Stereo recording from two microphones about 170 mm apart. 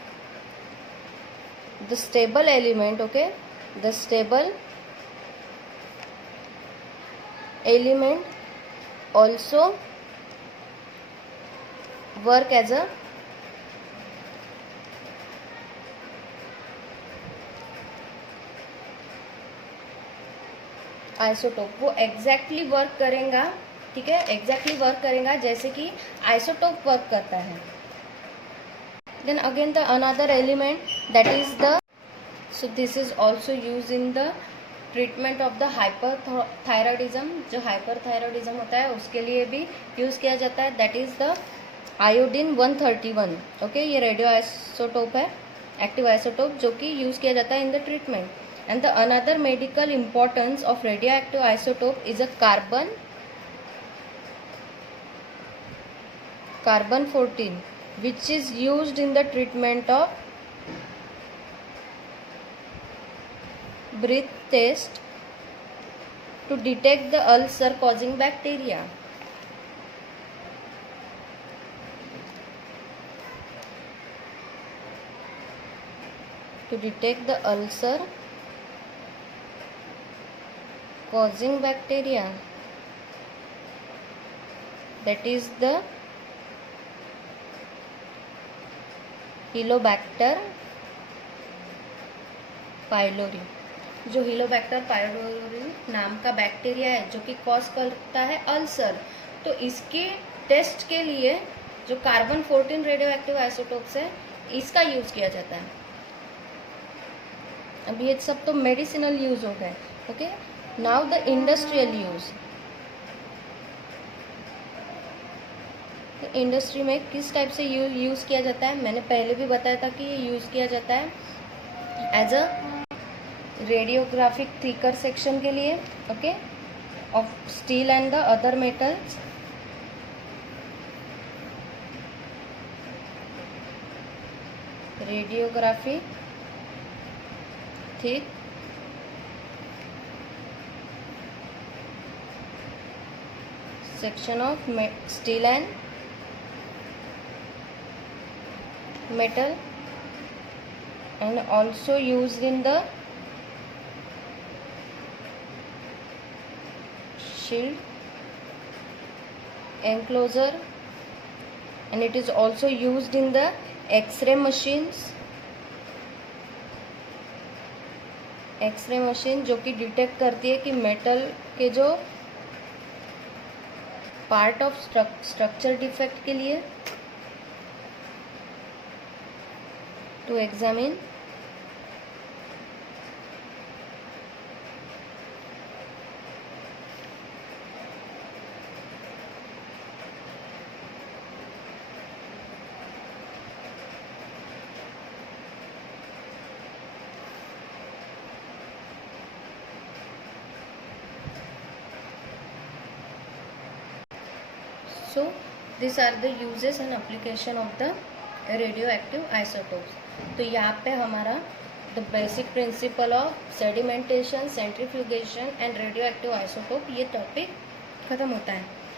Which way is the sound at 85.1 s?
30° right (ahead or behind).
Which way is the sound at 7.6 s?
25° right (ahead or behind).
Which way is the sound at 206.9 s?
40° right (ahead or behind).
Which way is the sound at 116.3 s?
30° right (ahead or behind).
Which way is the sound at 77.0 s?
30° right (ahead or behind).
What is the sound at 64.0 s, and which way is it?
A woman's voice, 30° right (ahead or behind).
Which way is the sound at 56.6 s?
25° right (ahead or behind).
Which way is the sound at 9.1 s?
25° right (ahead or behind).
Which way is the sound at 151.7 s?
30° right (ahead or behind).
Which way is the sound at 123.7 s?
35° right (ahead or behind).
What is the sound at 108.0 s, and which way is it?
A woman's voice, 30° right (ahead or behind).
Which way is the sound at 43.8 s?
30° right (ahead or behind).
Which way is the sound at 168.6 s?
30° right (ahead or behind).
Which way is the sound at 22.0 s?
35° right (ahead or behind).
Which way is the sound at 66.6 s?
30° right (ahead or behind).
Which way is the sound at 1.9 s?
25° right (ahead or behind).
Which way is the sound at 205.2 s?
35° right (ahead or behind).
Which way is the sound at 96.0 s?
40° right (ahead or behind).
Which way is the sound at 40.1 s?
35° right (ahead or behind).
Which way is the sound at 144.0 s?
35° right (ahead or behind).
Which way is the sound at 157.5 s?
30° right (ahead or behind).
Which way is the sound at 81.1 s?
30° right (ahead or behind).